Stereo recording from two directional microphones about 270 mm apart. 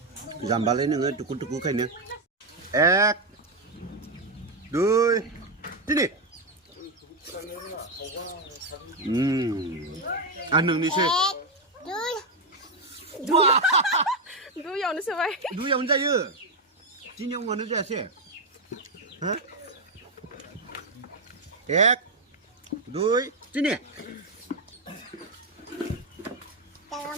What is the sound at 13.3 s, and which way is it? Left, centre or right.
Battle cry, right.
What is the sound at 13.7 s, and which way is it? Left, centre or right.
Snicker, right.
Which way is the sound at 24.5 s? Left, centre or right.
Left.